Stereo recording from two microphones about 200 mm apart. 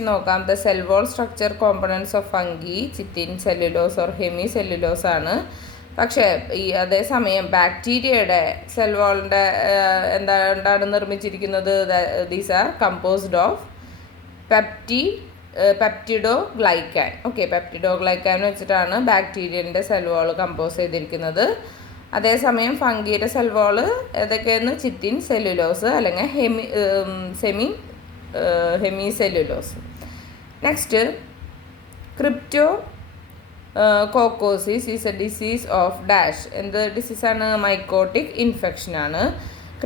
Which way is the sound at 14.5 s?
20° left (ahead or behind).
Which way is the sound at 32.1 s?
20° left (ahead or behind).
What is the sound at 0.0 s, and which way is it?
A woman's voice, 20° left (ahead or behind).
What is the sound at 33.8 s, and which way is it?
A woman's voice, 20° left (ahead or behind).